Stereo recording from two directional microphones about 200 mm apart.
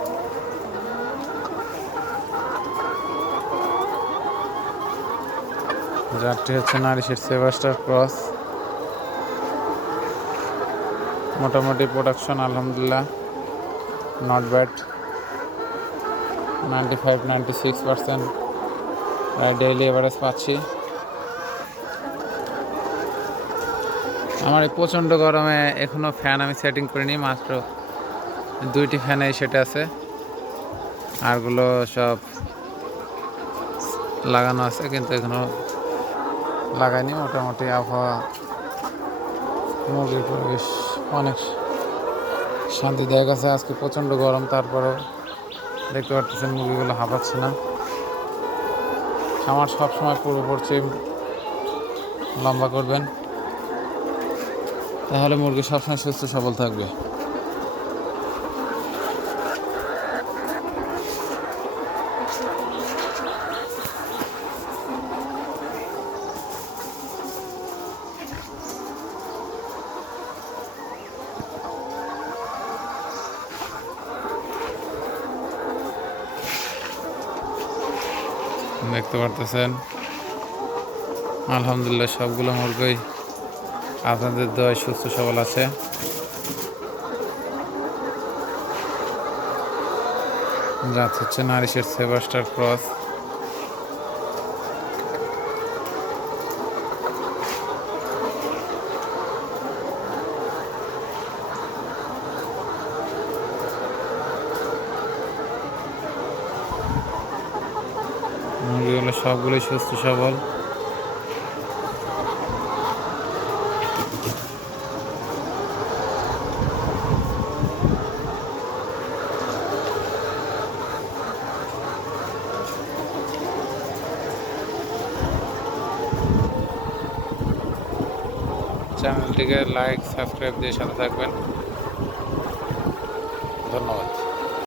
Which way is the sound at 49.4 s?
25° left (ahead or behind).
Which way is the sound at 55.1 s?
35° left (ahead or behind).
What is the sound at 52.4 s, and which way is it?
Speech, 25° left (ahead or behind).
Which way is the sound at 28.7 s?
Centre (ahead or behind).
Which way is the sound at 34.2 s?
Centre (ahead or behind).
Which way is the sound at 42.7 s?
30° left (ahead or behind).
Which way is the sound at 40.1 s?
20° left (ahead or behind).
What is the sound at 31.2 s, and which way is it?
Speech, 10° left (ahead or behind).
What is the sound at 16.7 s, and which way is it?
Speech, 25° left (ahead or behind).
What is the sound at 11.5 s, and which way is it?
Speech, 10° left (ahead or behind).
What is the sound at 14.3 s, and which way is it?
Speech, 20° left (ahead or behind).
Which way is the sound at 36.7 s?
20° left (ahead or behind).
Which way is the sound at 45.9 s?
10° left (ahead or behind).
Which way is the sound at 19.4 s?
25° left (ahead or behind).